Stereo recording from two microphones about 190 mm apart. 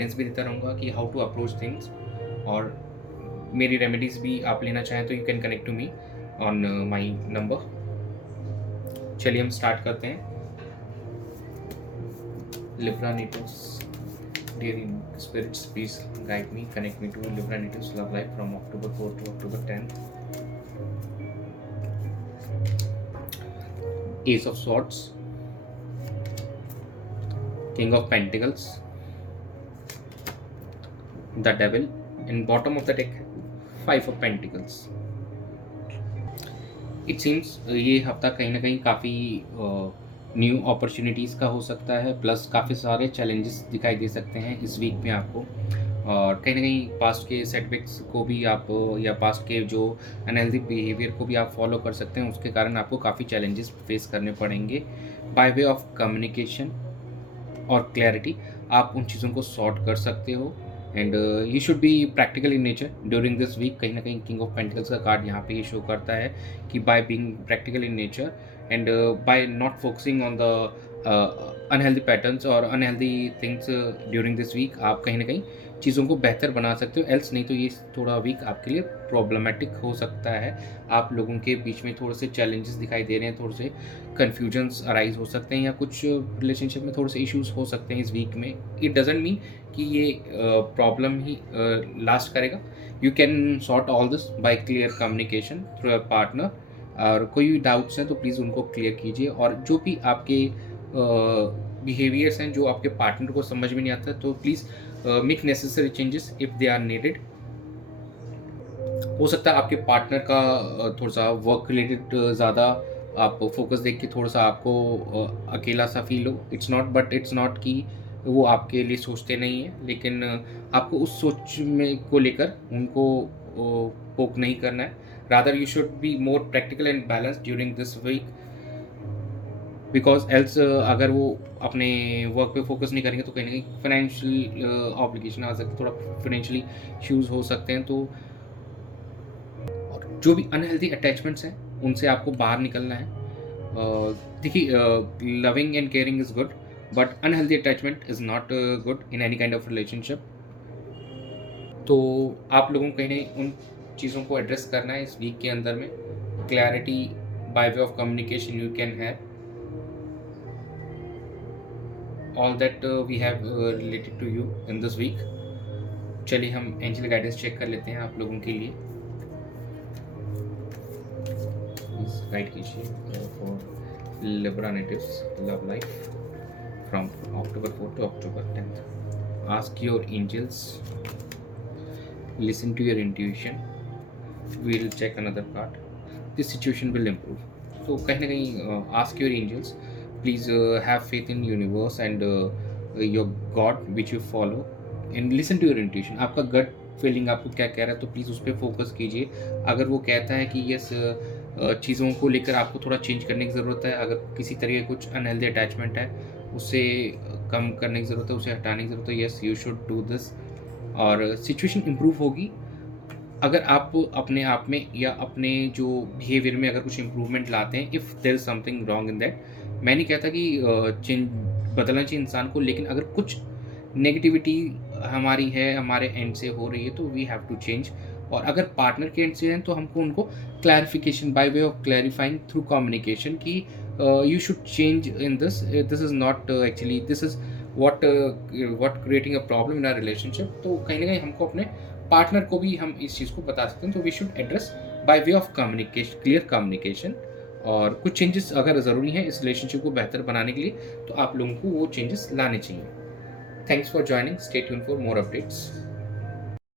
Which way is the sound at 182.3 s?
60° left (ahead or behind).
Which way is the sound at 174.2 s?
60° left (ahead or behind).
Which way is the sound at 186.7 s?
60° left (ahead or behind).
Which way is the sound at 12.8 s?
55° left (ahead or behind).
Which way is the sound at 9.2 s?
65° left (ahead or behind).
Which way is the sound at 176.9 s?
65° left (ahead or behind).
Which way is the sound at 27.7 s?
50° left (ahead or behind).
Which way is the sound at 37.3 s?
55° left (ahead or behind).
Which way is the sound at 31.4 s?
55° left (ahead or behind).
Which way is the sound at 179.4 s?
60° left (ahead or behind).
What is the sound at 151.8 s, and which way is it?
Speech, 45° left (ahead or behind).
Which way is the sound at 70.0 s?
50° left (ahead or behind).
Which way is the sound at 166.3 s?
60° left (ahead or behind).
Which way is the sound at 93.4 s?
40° left (ahead or behind).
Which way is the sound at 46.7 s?
50° left (ahead or behind).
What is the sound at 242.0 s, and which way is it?
Speech, 60° left (ahead or behind).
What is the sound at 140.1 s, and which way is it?
Speech, 55° left (ahead or behind).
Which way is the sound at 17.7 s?
55° left (ahead or behind).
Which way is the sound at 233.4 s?
50° left (ahead or behind).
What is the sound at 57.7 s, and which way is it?
Speech, 50° left (ahead or behind).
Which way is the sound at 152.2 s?
60° left (ahead or behind).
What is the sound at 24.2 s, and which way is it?
Speech, 50° left (ahead or behind).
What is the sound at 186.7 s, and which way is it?
Speech, 60° left (ahead or behind).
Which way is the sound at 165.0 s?
65° left (ahead or behind).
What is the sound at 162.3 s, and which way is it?
Speech, 60° left (ahead or behind).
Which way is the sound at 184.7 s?
65° left (ahead or behind).